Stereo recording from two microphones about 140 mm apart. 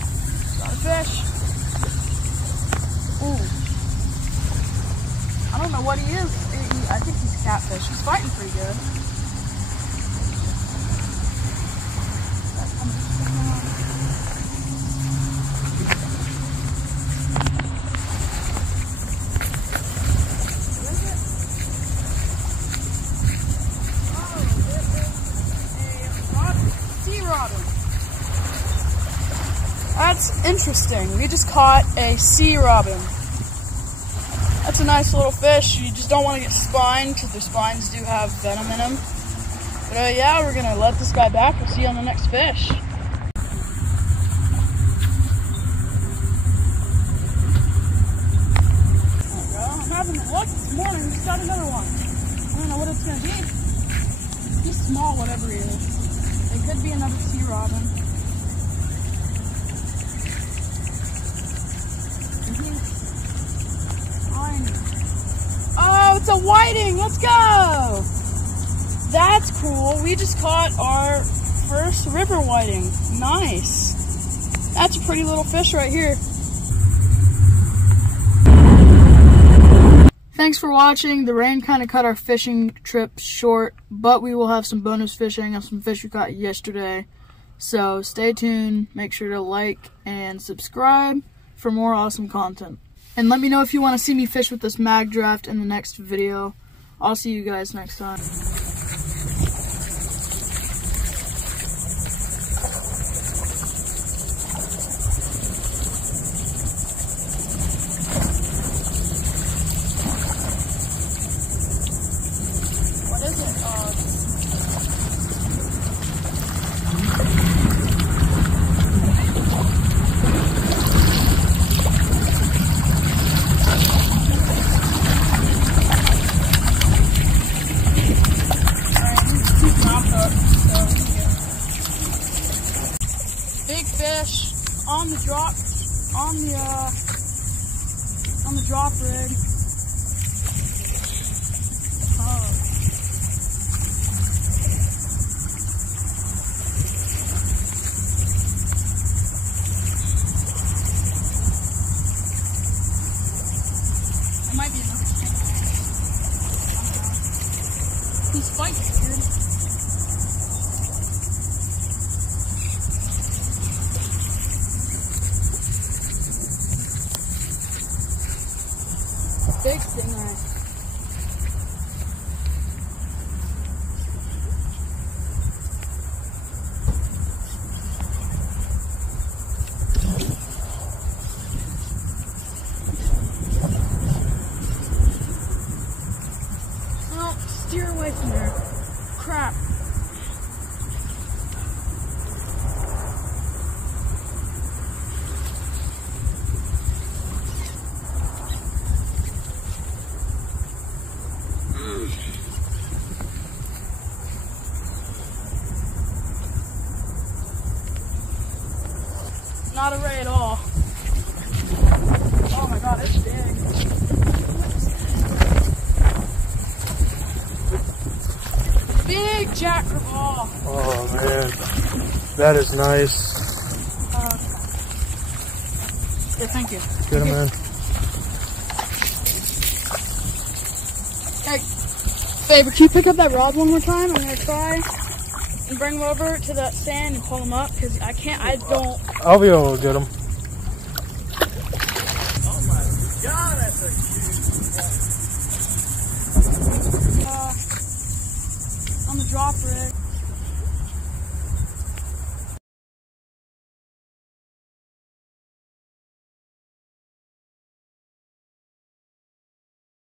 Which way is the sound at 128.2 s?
5° right (ahead or behind).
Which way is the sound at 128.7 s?
15° right (ahead or behind).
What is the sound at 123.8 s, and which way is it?
Boat, 40° right (ahead or behind).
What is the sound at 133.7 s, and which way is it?
Cricket, 5° left (ahead or behind).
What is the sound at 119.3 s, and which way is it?
Boat, 40° right (ahead or behind).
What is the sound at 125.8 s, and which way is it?
Boat, centre (ahead or behind).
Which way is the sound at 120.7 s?
30° right (ahead or behind).